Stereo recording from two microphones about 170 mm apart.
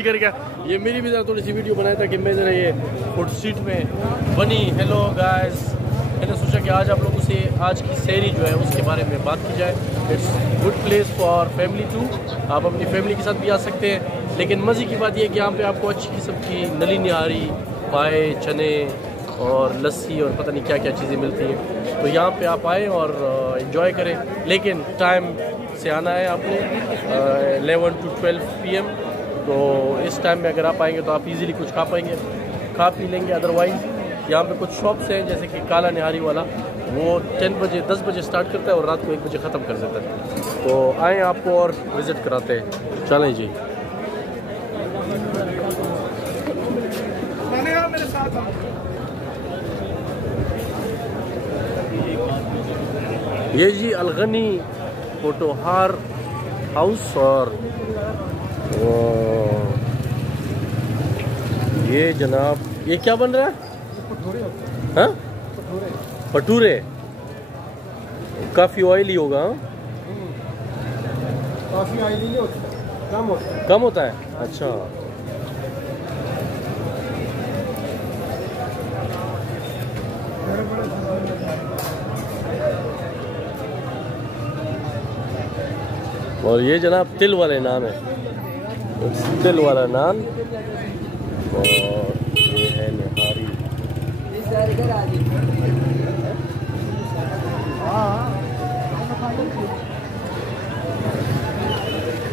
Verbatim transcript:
कर क्या ये मेरी भी जरा थोड़ी सी वीडियो बनाया था कि मैं जरा ये फुट सीट में बनी। हेलो गाइस, मैंने सोचा कि आज आप लोगों से आज की सैरी जो है उसके बारे में बात की जाए। It's good place for family to, आप अपनी फैमिली के साथ भी आ सकते हैं। लेकिन मज़े की बात यह है कि यहाँ पे आपको अच्छी किस्म की नली निहारी, पाए, चने और लस्सी और पता नहीं क्या क्या चीज़ें मिलती हैं। तो यहाँ पे आप आएँ और इन्जॉय करें, लेकिन टाइम से आना है आपने eleven to twelve P M. तो इस टाइम में अगर आप आएंगे तो आप इजीली कुछ खा पाएंगे, खा पी लेंगे। अदरवाइज़ यहाँ पे कुछ शॉप्स हैं जैसे कि काला निहारी वाला, वो टेन बजे दस बजे स्टार्ट करता है और रात को एक बजे ख़त्म कर देता है। तो आएँ आपको और विज़िट कराते हैं। चलें जी। मेरे साथ ये जी अलगनी फोटोहार हाउस, और ये जनाब ये क्या बन रहा है? हाँ, भटूरे। काफ़ी ऑयली होगा। काफ़ी ऑयली नहीं होता, कम होता है। कम होता है, अच्छा। और ये जनाब तिल वाले नान है, तिल वाला नान। और ये है निहारी। हाँ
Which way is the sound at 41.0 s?
10° left (ahead or behind).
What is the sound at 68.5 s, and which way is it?
Speech, 20° left (ahead or behind).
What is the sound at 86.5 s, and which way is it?
Speech, 25° left (ahead or behind).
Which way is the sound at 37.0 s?
5° left (ahead or behind).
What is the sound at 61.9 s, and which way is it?
Speech, 20° left (ahead or behind).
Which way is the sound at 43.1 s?
25° left (ahead or behind).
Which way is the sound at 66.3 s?
20° left (ahead or behind).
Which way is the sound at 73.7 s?
25° left (ahead or behind).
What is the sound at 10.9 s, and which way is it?
Speech, 10° right (ahead or behind).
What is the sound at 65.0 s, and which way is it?
Speech, 20° left (ahead or behind).